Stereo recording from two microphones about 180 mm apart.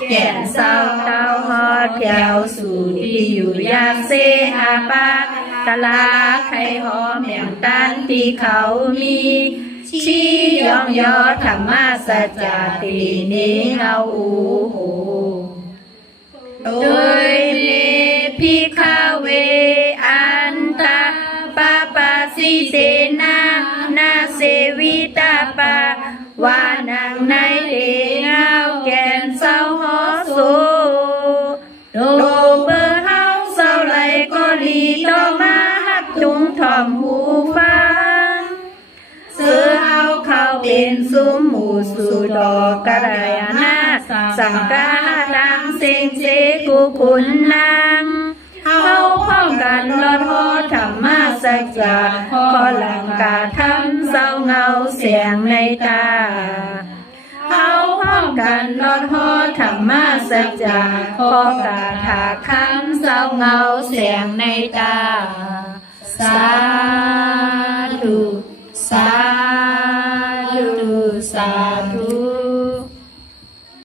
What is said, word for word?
Kẻn sao tao hót theo sủ đi dù ya xê hà ba cà la khay hó mèo tan đi khẩu mi chi yong yo thầm ma sa cha tì ní ngao u hồ tôi lê pi kha we an ta pa pa si se na na se vi ta pa wa nàng nay để ngao kèn sao hó số đồ bơ hao sao lại có đi to ma hát chúng thòm hú phan sơ hao khao tên xuống mù sù đò ca đài na sang ca đang sen chế cu cún lang hao phongกันlót hó thầm ma sạch giả khó làng cả thăm sao ngao xiềngในตาhao phongกันลอดหอธรรมะสัจจะขอกาถาคำเศร้าเงาเสียงในตาสาธุสาธุสาธุ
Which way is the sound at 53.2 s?
15° left (ahead or behind).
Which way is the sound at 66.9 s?
Centre (ahead or behind).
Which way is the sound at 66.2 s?
45° left (ahead or behind).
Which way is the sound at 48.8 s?
15° left (ahead or behind).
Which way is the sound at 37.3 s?
15° left (ahead or behind).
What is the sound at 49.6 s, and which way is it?
Chant, 20° left (ahead or behind).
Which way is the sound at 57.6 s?
15° left (ahead or behind).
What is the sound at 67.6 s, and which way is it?
Mantra, 45° left (ahead or behind).